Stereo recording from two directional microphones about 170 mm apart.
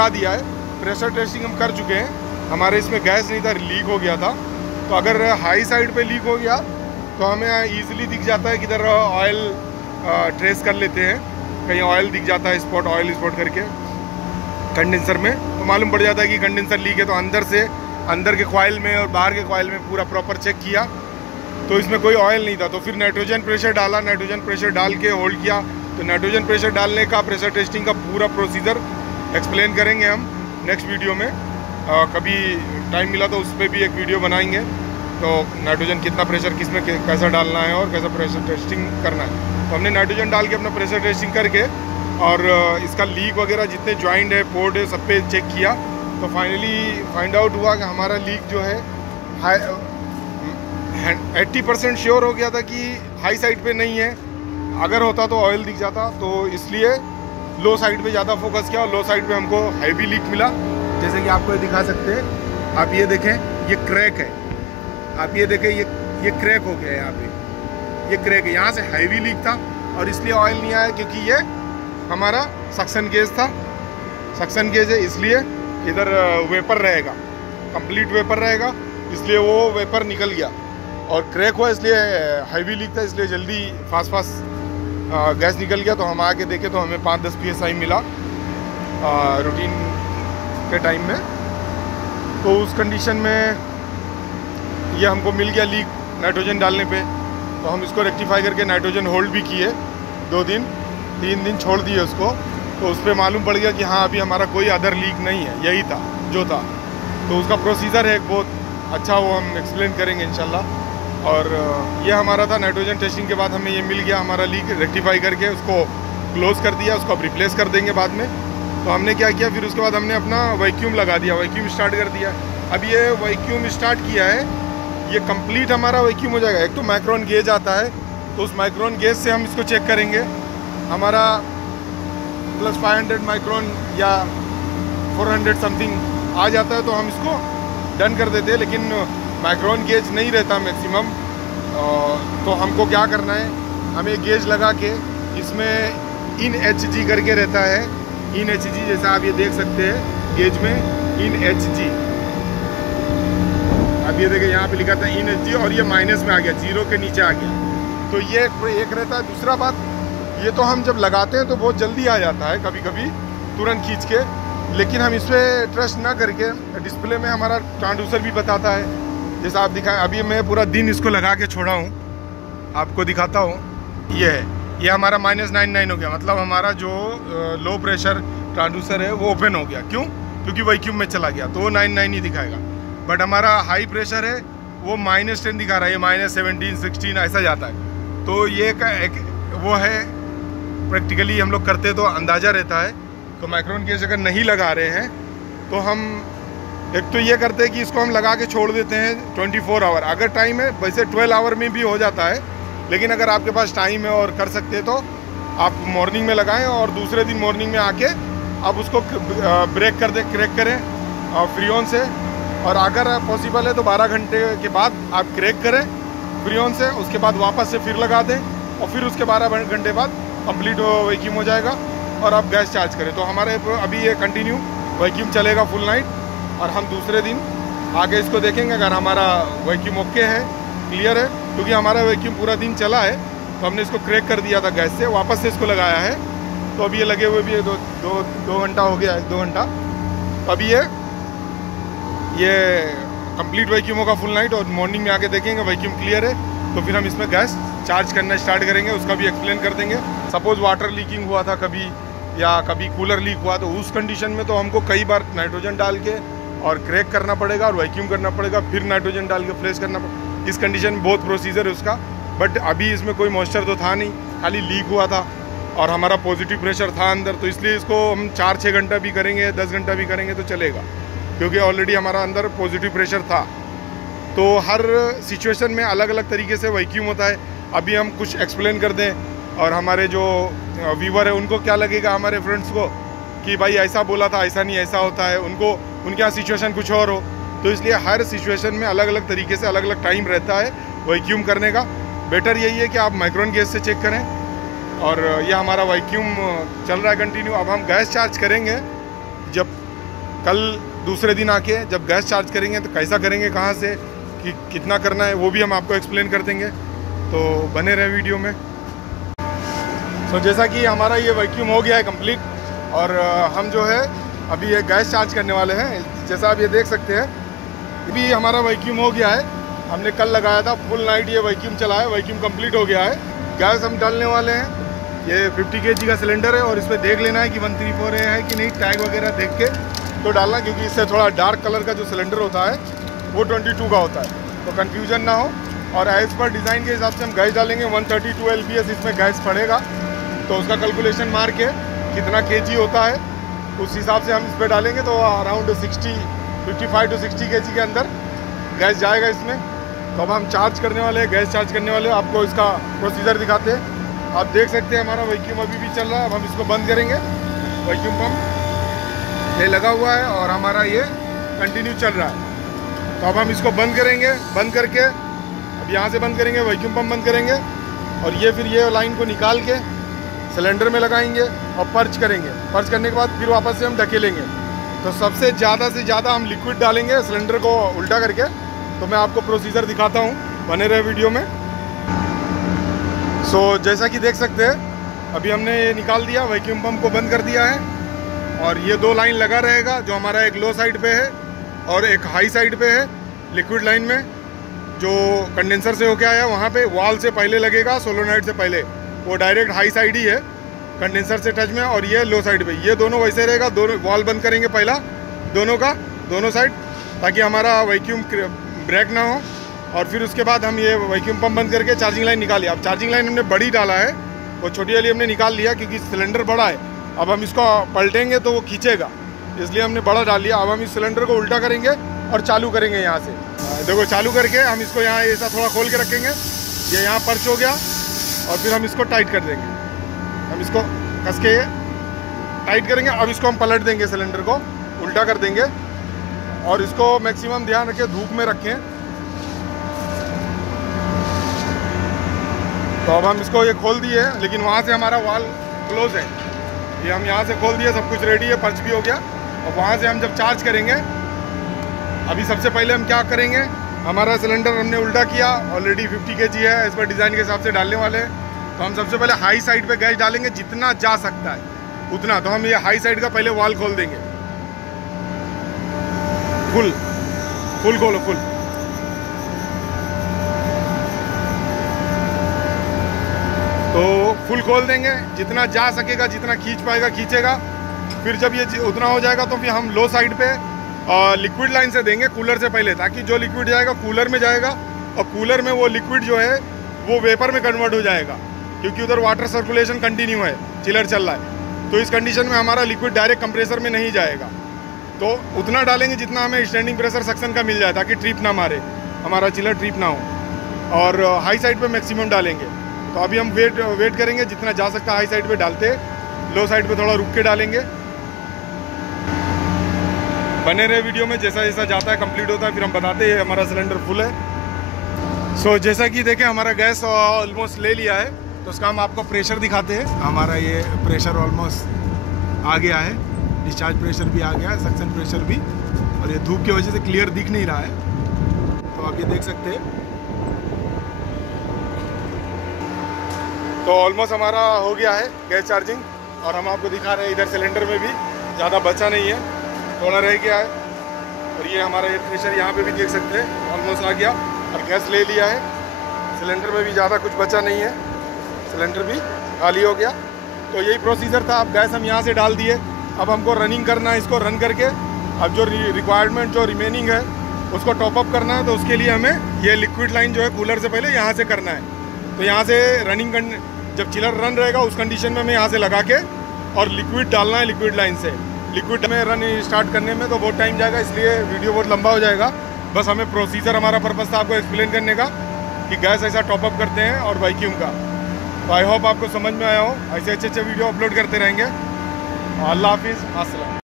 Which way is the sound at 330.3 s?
Centre (ahead or behind).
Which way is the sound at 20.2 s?
5° right (ahead or behind).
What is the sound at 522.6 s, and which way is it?
Speech, 5° right (ahead or behind).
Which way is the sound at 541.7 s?
Centre (ahead or behind).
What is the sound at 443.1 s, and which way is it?
Speech, centre (ahead or behind).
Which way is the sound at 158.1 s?
10° right (ahead or behind).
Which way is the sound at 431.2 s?
5° left (ahead or behind).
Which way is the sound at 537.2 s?
5° right (ahead or behind).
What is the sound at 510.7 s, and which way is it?
Speech, 5° left (ahead or behind).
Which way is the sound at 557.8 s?
5° left (ahead or behind).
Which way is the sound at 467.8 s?
5° left (ahead or behind).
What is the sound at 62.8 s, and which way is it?
Speech, 20° right (ahead or behind).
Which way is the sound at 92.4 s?
15° right (ahead or behind).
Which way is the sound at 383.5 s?
Centre (ahead or behind).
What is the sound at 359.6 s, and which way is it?
Speech, 5° right (ahead or behind).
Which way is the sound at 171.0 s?
25° right (ahead or behind).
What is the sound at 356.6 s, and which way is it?
Speech, 5° left (ahead or behind).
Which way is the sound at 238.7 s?
15° right (ahead or behind).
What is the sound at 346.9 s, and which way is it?
Speech, centre (ahead or behind).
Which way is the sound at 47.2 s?
Centre (ahead or behind).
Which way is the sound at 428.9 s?
5° left (ahead or behind).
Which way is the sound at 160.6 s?
5° right (ahead or behind).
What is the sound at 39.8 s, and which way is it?
Speech, 10° right (ahead or behind).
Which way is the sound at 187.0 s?
Centre (ahead or behind).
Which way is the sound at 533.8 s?
5° right (ahead or behind).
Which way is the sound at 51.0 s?
10° right (ahead or behind).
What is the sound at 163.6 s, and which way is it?
Speech, 5° right (ahead or behind).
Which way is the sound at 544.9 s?
5° right (ahead or behind).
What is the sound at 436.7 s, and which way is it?
Speech, centre (ahead or behind).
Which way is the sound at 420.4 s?
Centre (ahead or behind).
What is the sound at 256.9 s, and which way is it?
A man's voice, 15° right (ahead or behind).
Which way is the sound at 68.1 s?
20° right (ahead or behind).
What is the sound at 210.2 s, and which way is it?
Speech, 5° right (ahead or behind).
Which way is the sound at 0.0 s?
10° right (ahead or behind).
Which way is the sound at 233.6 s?
Centre (ahead or behind).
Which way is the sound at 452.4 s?
5° left (ahead or behind).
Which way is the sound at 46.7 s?
10° right (ahead or behind).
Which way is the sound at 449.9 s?
5° left (ahead or behind).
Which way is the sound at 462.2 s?
5° left (ahead or behind).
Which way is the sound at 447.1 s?
5° left (ahead or behind).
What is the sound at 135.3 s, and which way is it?
Speech, 10° right (ahead or behind).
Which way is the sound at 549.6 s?
10° right (ahead or behind).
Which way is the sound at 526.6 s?
10° right (ahead or behind).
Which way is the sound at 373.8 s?
5° right (ahead or behind).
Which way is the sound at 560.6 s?
Centre (ahead or behind).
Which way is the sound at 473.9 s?
5° left (ahead or behind).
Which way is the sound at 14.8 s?
5° right (ahead or behind).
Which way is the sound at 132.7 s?
10° right (ahead or behind).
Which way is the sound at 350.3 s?
5° right (ahead or behind).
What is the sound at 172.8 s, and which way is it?
A man's voice, 10° right (ahead or behind).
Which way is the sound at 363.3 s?
Centre (ahead or behind).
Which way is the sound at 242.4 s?
10° right (ahead or behind).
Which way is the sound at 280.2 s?
5° right (ahead or behind).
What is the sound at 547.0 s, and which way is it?
Speech, centre (ahead or behind).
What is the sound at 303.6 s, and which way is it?
Speech, 10° right (ahead or behind).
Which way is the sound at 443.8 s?
Centre (ahead or behind).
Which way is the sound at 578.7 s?
Centre (ahead or behind).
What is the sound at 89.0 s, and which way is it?
Speech, 15° right (ahead or behind).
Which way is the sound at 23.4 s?
5° right (ahead or behind).